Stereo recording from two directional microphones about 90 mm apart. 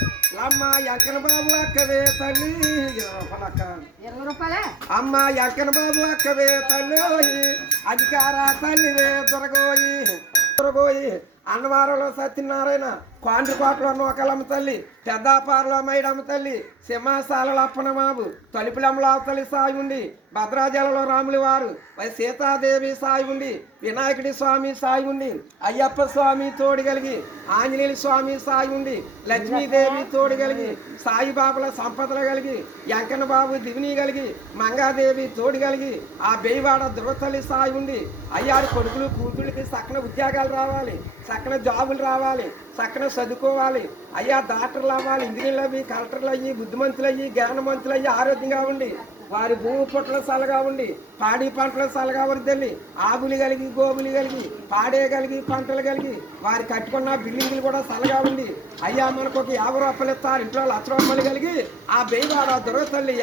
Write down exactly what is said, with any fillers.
అమ్మ ఎక్కన బాబు అక్కవే తల్లి ఇరవై రూపాయలు అక్క ఇరవై రూపాయలే అమ్మ ఎక్కన బాబు అక్కవే తల్లి అధికార తల్లివే దొరగోయి దొరగోయి అన్నవరంలో సత్యనారాయణ కాండ్రికోటలో నూకలమ్మ తల్లి పెద్దాపారులో మైడమ్మ తల్లి సింహాసాలలో అప్పనమాబు తలుపులమ్మలో అవతలి సాయి ఉండి భద్రాచలంలో రాముల వారు సీతాదేవి సాయి ఉండి వినాయకుడి స్వామి సాయి ఉండి అయ్యప్ప స్వామి తోడు కలిగి ఆంజనేయుల స్వామి సాయి ఉండి లక్ష్మీదేవి తోడు కలిగి సాయిబాబుల సంపదలు కలిగి వెంకన్న బాబు దివిని కలిగి మంగాదేవి తోడు కలిగి ఆ బెయ్యవాడ దుర్గతల్లి సాయి ఉండి అయ్యారు కొడుకులు కూతుళ్ళకి సక్కన ఉద్యోగాలు రావాలి సక్కన జాబులు రావాలి సక్కన చదువుకోవాలి అయ్యా డాక్టర్లు అవ్వాలి ఇంజనీర్లు అవి కలెక్టర్లు అయ్యి బుద్ధిమంతులు అయ్యి జ్ఞానమంతులు అయ్యి ఆరోగ్యంగా ఉండి వారి భూమి పుట్టలు చల్లగా ఉండి పాడి పంటలు చల్లగా వరిదల్లి ఆవులు కలిగి గోవులు కలిగి పాడే కలిగి పంటలు కలిగి వారి కట్టుకున్న బిల్డింగులు కూడా చల్లగా ఉండి అయ్యా మనకు ఒక యాభై రూపాయలు ఇస్తారు ఇంట్లో లక్ష రూపాయలు కలిగి ఆ బెయ్యవాడ దుర్గ తల్లి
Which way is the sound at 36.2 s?
25° left (ahead or behind).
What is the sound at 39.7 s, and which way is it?
A man's voice, 25° left (ahead or behind).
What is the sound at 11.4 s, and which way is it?
A man's voice, 25° left (ahead or behind).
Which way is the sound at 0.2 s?
15° left (ahead or behind).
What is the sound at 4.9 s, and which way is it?
Music, 20° left (ahead or behind).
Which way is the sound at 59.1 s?
20° left (ahead or behind).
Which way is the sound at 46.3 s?
25° left (ahead or behind).